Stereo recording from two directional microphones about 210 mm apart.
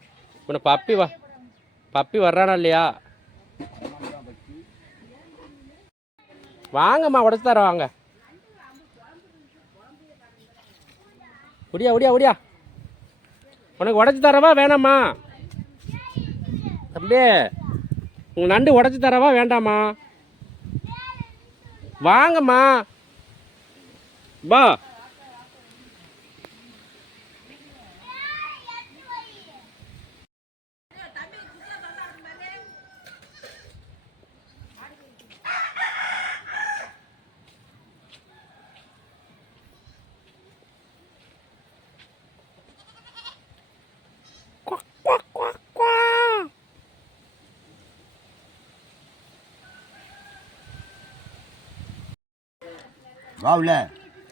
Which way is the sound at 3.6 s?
35° left (ahead or behind).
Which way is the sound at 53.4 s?
20° right (ahead or behind).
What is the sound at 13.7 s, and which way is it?
A man's voice, 10° left (ahead or behind).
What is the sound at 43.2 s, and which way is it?
Goat, 15° right (ahead or behind).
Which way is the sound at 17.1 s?
15° right (ahead or behind).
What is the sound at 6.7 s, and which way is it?
A man's voice, 5° left (ahead or behind).